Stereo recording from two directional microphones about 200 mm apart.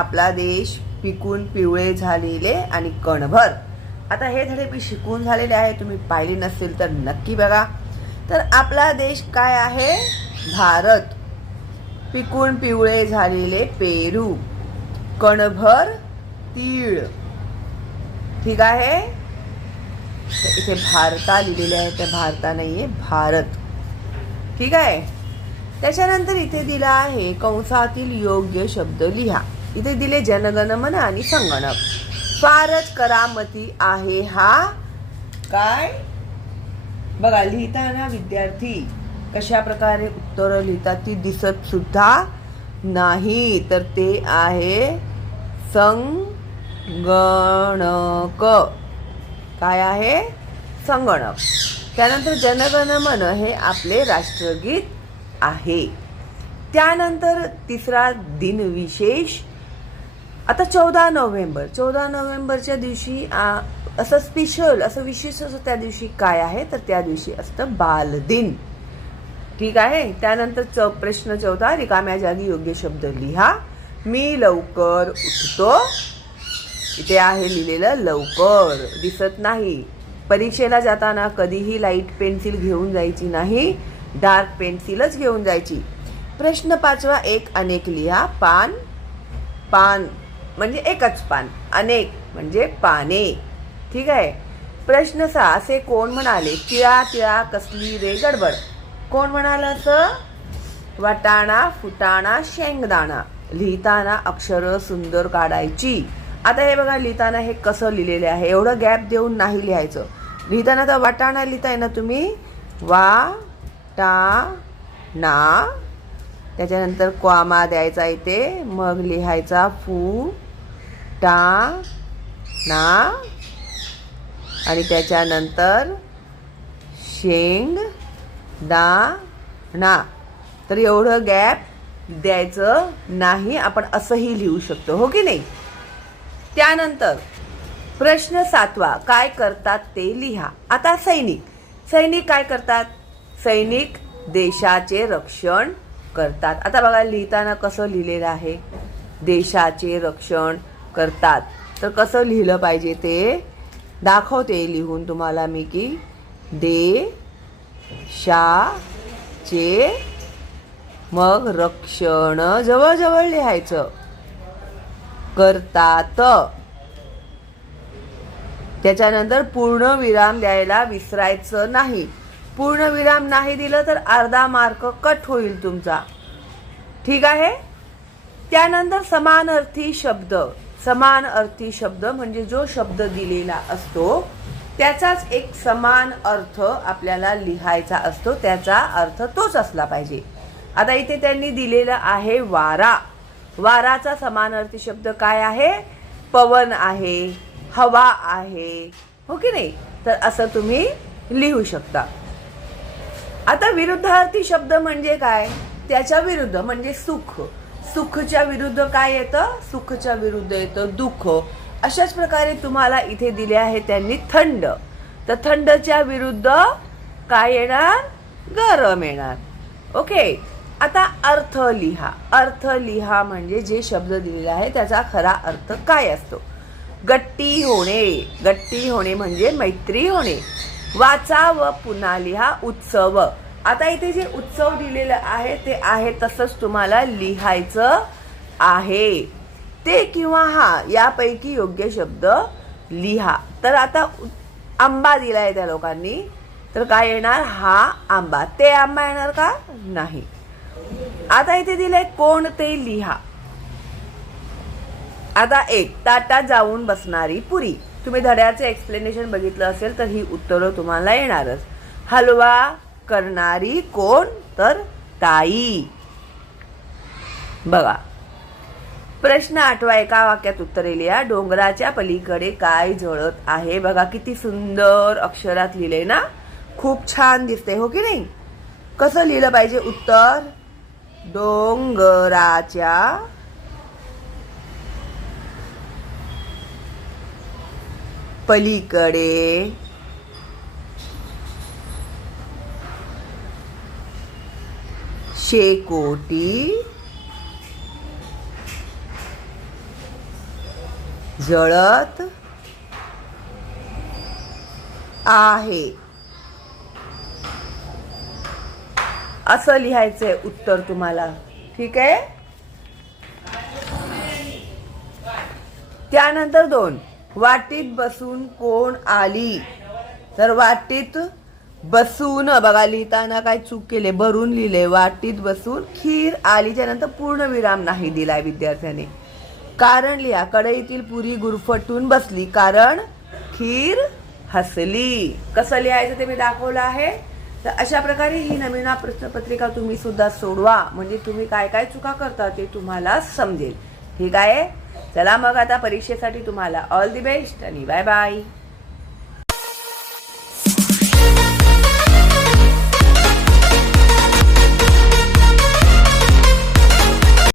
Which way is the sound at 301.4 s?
15° left (ahead or behind).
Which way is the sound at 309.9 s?
10° left (ahead or behind).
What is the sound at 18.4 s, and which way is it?
Speech, 15° left (ahead or behind).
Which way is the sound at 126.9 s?
20° left (ahead or behind).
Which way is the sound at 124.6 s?
15° left (ahead or behind).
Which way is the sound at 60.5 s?
10° left (ahead or behind).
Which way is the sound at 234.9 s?
10° left (ahead or behind).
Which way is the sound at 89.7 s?
15° left (ahead or behind).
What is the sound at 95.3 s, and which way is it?
A woman's voice, 10° left (ahead or behind).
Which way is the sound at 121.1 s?
15° left (ahead or behind).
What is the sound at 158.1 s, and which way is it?
A woman's voice, 20° left (ahead or behind).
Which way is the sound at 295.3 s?
15° left (ahead or behind).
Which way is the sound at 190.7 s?
15° left (ahead or behind).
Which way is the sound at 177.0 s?
10° left (ahead or behind).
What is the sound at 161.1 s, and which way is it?
Speech, 20° left (ahead or behind).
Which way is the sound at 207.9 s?
10° left (ahead or behind).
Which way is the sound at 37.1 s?
35° left (ahead or behind).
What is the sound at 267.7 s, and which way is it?
Speech, 10° left (ahead or behind).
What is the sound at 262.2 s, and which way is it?
Speech, 10° left (ahead or behind).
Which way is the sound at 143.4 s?
10° left (ahead or behind).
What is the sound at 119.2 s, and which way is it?
A woman's voice, 15° left (ahead or behind).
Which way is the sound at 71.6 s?
10° left (ahead or behind).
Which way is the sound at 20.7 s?
20° left (ahead or behind).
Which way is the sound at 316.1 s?
10° left (ahead or behind).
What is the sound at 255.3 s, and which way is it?
A woman's voice, 10° left (ahead or behind).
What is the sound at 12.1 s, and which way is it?
A woman's voice, 20° left (ahead or behind).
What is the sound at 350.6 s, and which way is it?
Music, centre (ahead or behind).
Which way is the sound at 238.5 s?
10° left (ahead or behind).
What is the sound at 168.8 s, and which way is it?
A woman's voice, 20° left (ahead or behind).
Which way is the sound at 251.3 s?
10° left (ahead or behind).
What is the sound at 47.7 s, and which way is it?
A woman's voice, 20° left (ahead or behind).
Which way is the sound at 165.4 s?
20° left (ahead or behind).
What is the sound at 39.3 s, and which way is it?
A woman's voice, 30° left (ahead or behind).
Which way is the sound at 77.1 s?
15° left (ahead or behind).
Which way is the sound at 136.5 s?
Centre (ahead or behind).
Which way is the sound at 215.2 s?
10° left (ahead or behind).